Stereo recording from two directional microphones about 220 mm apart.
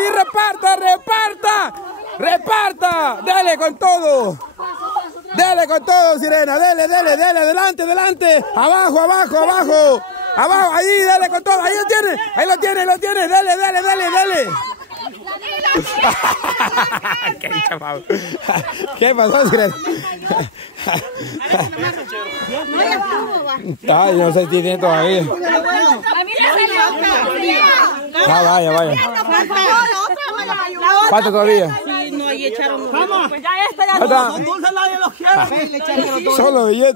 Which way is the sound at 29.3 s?
40° right (ahead or behind).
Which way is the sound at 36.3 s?
40° left (ahead or behind).